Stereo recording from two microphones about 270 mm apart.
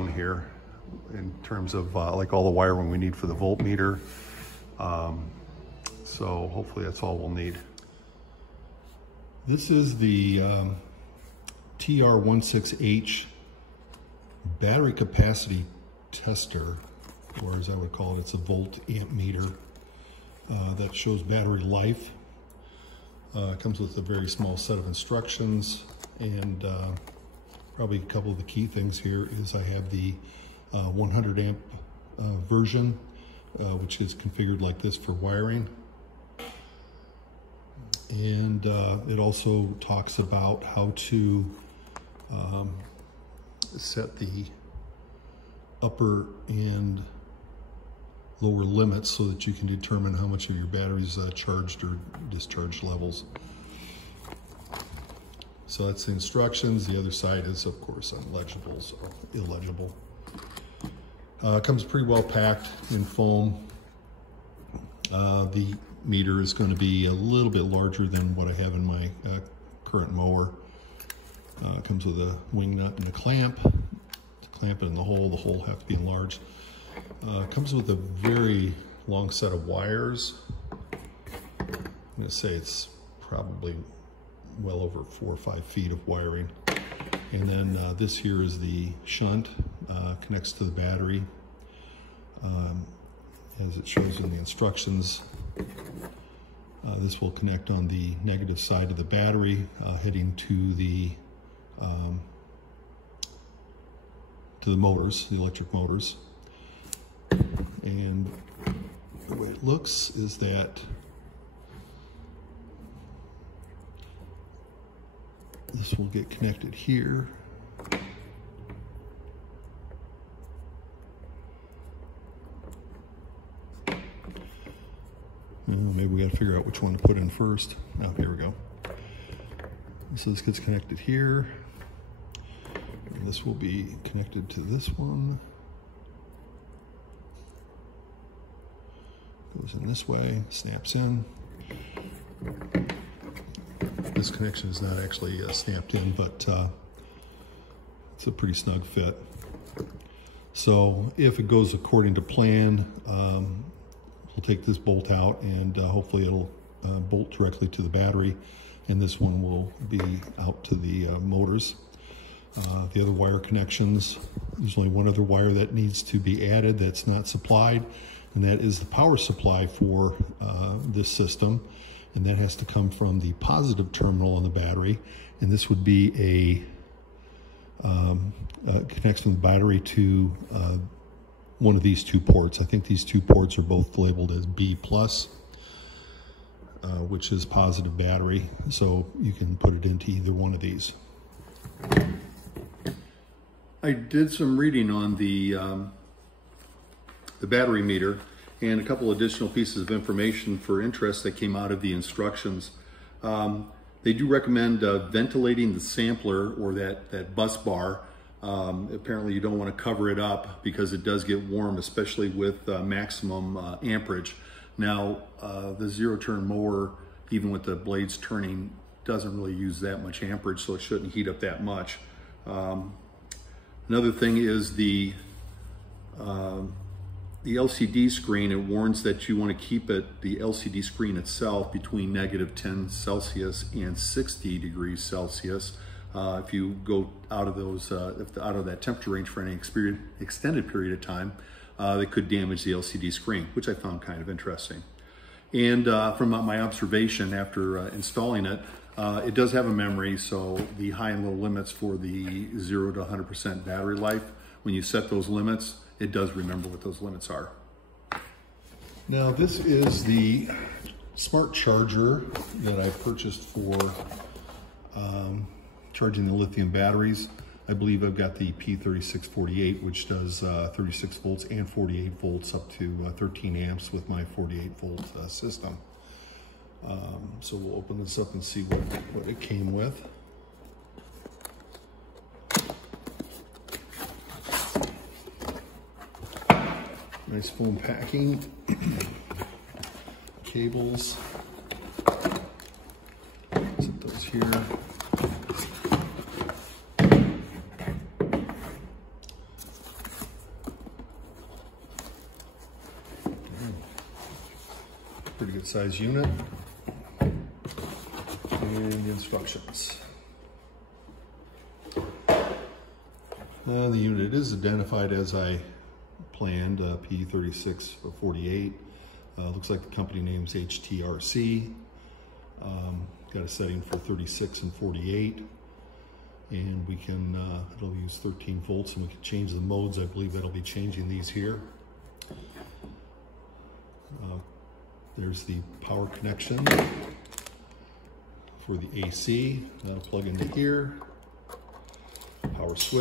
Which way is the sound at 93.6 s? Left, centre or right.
Left.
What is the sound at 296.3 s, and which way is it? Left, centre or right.
Wood, centre.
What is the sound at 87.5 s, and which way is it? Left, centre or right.
Speech, left.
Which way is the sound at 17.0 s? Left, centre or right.
Centre.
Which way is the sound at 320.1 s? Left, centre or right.
Left.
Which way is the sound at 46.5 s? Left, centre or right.
Left.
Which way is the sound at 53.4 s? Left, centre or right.
Left.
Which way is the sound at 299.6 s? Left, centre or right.
Centre.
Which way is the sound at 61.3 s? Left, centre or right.
Left.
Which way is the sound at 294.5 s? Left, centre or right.
Centre.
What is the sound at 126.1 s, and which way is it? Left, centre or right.
A man's voice, left.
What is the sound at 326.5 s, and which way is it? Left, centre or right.
Speech, left.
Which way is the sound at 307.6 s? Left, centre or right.
Left.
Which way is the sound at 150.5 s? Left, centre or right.
Left.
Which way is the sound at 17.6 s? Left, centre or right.
Left.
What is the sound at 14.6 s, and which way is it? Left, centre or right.
Speech, left.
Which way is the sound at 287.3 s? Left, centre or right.
Left.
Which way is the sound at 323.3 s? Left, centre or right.
Left.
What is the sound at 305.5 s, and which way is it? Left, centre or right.
Speech, left.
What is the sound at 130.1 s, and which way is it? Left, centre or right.
A man's voice, left.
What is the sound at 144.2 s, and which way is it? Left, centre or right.
Speech, centre.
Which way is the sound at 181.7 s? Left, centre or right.
Left.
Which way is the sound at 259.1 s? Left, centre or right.
Left.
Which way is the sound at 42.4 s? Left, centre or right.
Left.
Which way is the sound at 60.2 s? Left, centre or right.
Centre.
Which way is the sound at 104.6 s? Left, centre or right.
Left.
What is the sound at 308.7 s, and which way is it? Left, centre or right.
Speech, left.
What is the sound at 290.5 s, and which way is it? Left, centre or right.
Speech, left.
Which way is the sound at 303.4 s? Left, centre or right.
Left.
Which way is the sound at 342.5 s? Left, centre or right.
Left.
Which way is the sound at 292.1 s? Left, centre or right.
Centre.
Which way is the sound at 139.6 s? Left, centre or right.
Left.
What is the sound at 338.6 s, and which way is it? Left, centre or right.
Speech, left.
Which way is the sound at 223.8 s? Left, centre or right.
Centre.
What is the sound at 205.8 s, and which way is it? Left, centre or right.
Speech, centre.